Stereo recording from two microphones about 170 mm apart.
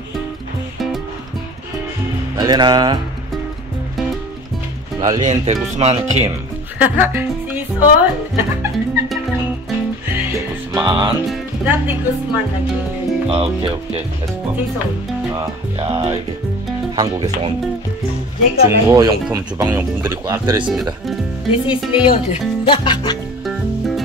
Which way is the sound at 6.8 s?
15° right (ahead or behind).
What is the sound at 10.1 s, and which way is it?
Music, 10° right (ahead or behind).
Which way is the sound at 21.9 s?
30° left (ahead or behind).